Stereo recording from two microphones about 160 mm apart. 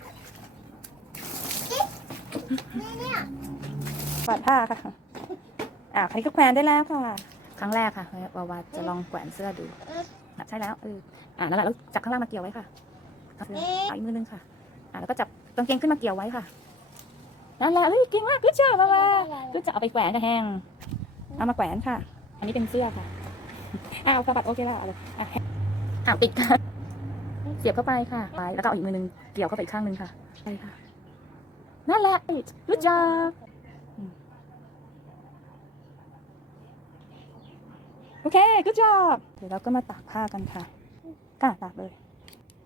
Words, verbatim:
ปาดผ้าค่ะอ่ะคันนี้ก็แขวนได้แล้วค่ะครั้งแรกค่ะวาวาจะลองแขวนเสื้อดูใช่แล้วเอออ่ะนั่นแหละแล้วจับข้างล่างมาเกี่ยวไว้ค่ะเอาอีกมือนึงค่ะอ่ะแล้วก็จับกางเกงขึ้นมาเกี่ยวไว้ค่ะนั่นแหละเฮ้ยเก่งมากพี่เจ้าวาวาพี่จะเอาไปแขวนจะแห้งเอามาแขวนค่ะอันนี้เป็นเสื้อค่ะอ้าวสะบัดโอเคแล้วเอาเลยอ่ะปิดค่ะเสียบเข้าไปค่ะไปแล้วก็เอาอีกมือนึงเกี่ยวเข้าไปอีกข้างนึงค่ะไปค่ะนั่นแหละรู้จักโอเคgood job เดี๋ยวเราก็มาตากผ้ากันค่ะค่ะตากเลย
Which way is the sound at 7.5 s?
15° left (ahead or behind).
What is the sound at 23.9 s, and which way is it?
Speech, 35° left (ahead or behind).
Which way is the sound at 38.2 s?
35° left (ahead or behind).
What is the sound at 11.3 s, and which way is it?
A woman's voice, 30° left (ahead or behind).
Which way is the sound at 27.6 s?
25° left (ahead or behind).